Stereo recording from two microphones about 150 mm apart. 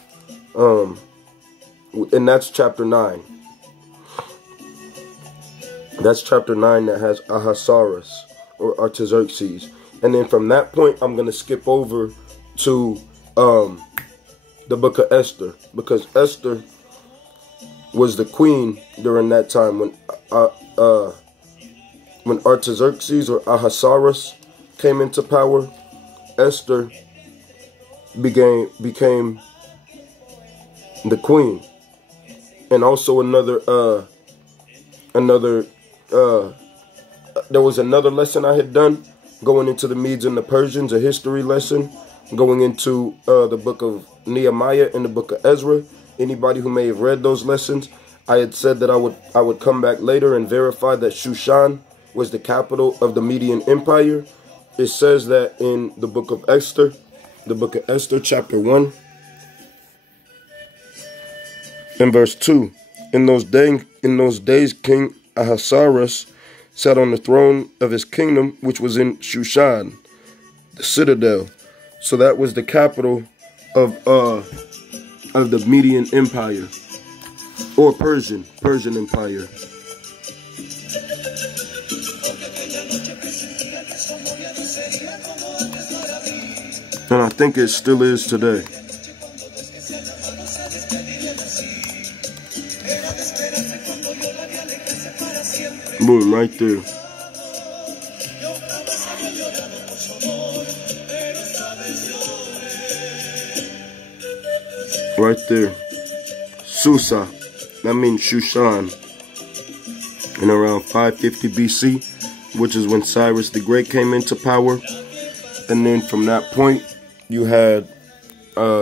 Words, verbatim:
Um, and that's chapter nine. That's chapter nine that has Ahasuerus or Artaxerxes. And then from that point, I'm going to skip over to um, the book of Esther. Because Esther was the queen during that time when uh, uh, when Artaxerxes or Ahasuerus came into power. Esther became, became the queen. And also another, uh, another, uh, there was another lesson I had done going into the Medes and the Persians, a history lesson, going into uh, the book of Nehemiah and the book of Ezra. Anybody who may have read those lessons, I had said that I would I would come back later and verify that Shushan was the capital of the Median Empire. It says that in the book of Esther, the book of Esther, chapter one, in verse two. In those days, in those days, King Ahasuerus sat on the throne of his kingdom, which was in Shushan, the citadel. So that was the capital of uh of the Median Empire, or Persian Persian Empire. And I think it still is today. Boom, right there. Right there. Susa, that means Shushan. In around five fifty B C, which is when Cyrus the Great came into power. And then from that point, you had uh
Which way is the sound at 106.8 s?
10° right (ahead or behind).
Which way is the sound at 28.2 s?
10° right (ahead or behind).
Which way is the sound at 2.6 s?
5° right (ahead or behind).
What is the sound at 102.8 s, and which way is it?
Music, 50° left (ahead or behind).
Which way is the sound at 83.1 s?
35° left (ahead or behind).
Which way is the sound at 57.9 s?
50° right (ahead or behind).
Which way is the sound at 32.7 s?
5° right (ahead or behind).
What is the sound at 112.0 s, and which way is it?
Music, 10° left (ahead or behind).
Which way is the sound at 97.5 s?
15° left (ahead or behind).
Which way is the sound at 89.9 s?
30° left (ahead or behind).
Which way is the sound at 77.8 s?
20° right (ahead or behind).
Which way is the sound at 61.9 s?
Centre (ahead or behind).